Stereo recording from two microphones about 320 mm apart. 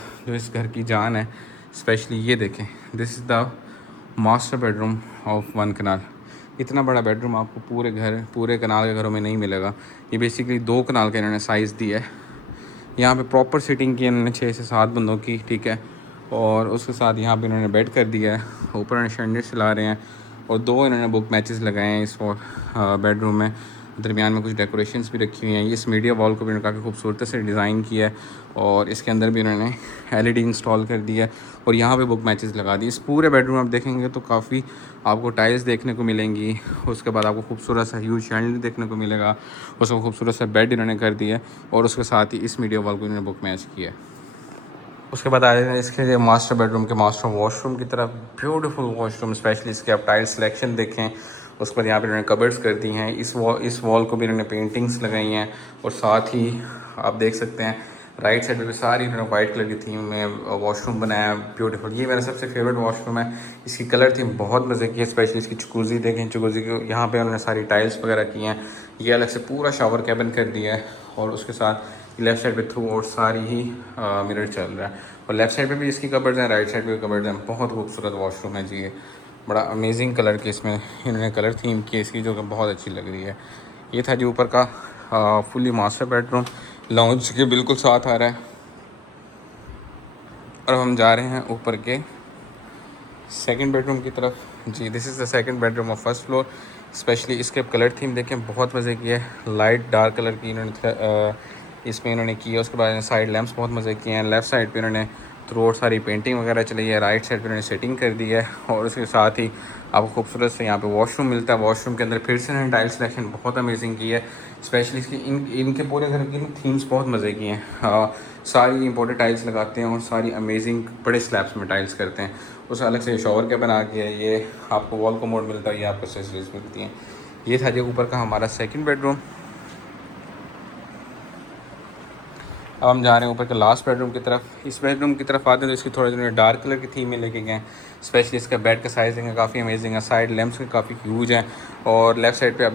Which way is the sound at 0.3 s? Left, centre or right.
Centre.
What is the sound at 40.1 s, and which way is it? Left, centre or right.
Speech, centre.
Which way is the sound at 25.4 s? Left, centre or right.
Centre.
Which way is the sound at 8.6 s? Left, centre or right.
Centre.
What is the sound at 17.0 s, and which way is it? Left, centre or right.
A man's voice, centre.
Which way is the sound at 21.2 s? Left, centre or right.
Centre.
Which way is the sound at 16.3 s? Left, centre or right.
Centre.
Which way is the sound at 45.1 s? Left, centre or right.
Centre.